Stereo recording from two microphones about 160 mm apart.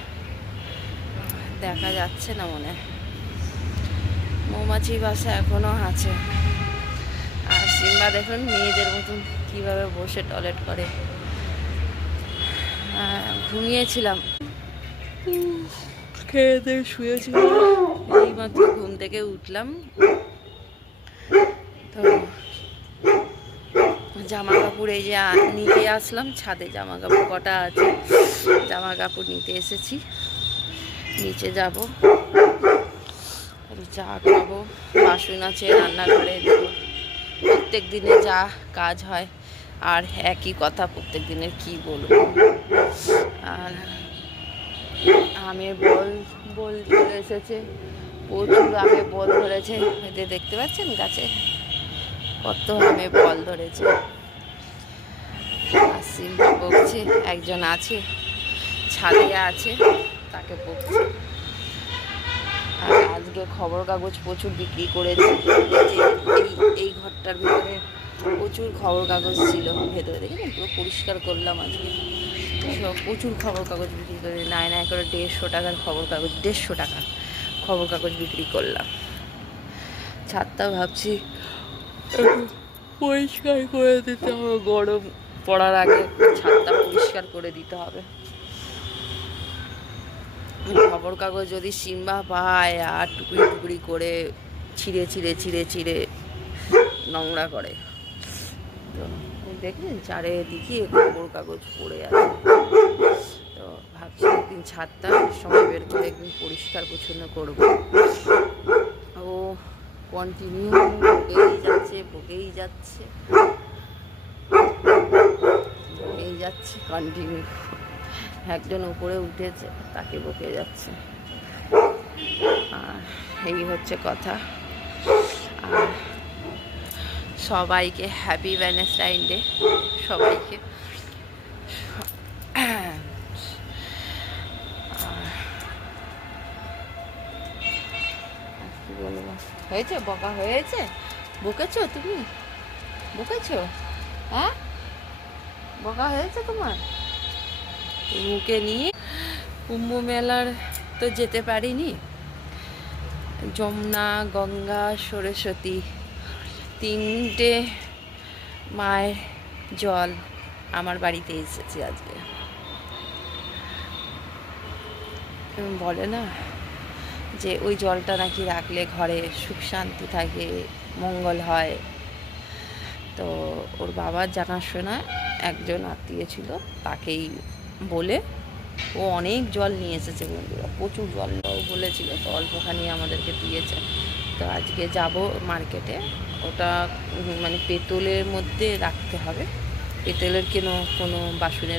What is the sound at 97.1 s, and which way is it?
Speech, 5° right (ahead or behind).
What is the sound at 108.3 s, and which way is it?
Dog, 35° left (ahead or behind).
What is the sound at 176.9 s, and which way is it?
Speech, 5° left (ahead or behind).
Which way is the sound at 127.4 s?
Centre (ahead or behind).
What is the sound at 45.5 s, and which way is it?
Speech, 5° right (ahead or behind).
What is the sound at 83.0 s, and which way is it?
Speech, centre (ahead or behind).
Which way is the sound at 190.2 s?
Centre (ahead or behind).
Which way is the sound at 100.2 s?
10° right (ahead or behind).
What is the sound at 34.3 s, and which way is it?
Speech, 75° right (ahead or behind).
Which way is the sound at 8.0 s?
10° left (ahead or behind).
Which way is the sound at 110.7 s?
5° left (ahead or behind).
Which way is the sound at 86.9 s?
Centre (ahead or behind).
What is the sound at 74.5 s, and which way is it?
Speech, 15° left (ahead or behind).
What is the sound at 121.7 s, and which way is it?
Bow-wow, 10° left (ahead or behind).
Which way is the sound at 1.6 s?
5° left (ahead or behind).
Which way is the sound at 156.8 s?
Centre (ahead or behind).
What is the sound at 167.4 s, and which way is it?
Music, centre (ahead or behind).